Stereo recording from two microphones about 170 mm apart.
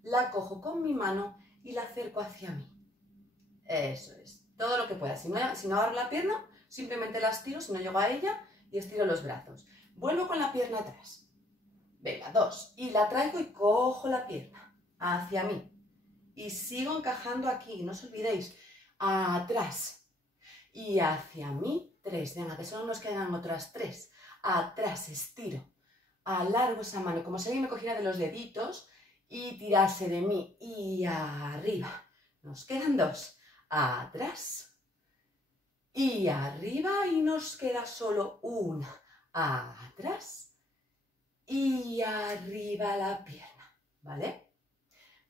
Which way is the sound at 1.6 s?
15° right (ahead or behind).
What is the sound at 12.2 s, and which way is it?
Speech, 20° right (ahead or behind).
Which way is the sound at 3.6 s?
20° right (ahead or behind).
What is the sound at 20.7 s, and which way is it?
Speech, 20° right (ahead or behind).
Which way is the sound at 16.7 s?
20° right (ahead or behind).